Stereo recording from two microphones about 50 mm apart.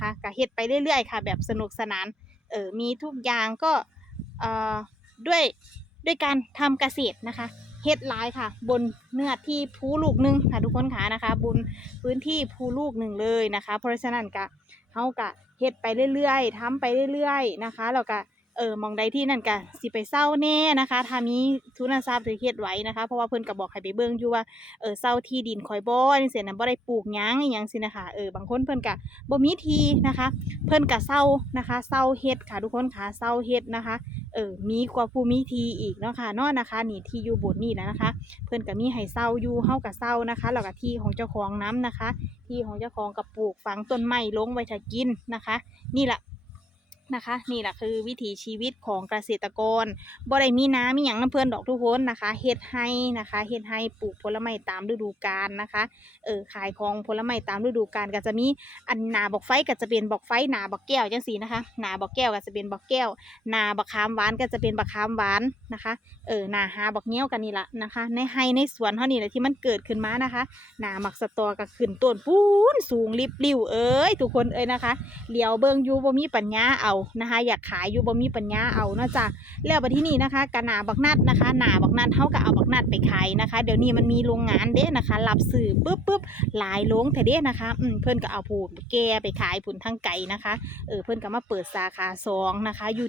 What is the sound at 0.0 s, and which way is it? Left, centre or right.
A woman's voice, centre.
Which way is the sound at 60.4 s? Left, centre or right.
Centre.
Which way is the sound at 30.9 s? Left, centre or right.
Centre.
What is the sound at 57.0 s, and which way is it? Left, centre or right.
Speech, right.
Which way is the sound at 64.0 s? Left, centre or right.
Right.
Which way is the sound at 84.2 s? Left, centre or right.
Centre.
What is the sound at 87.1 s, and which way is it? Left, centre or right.
Speech, right.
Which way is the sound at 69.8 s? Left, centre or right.
Right.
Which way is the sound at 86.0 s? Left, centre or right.
Right.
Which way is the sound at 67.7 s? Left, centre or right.
Right.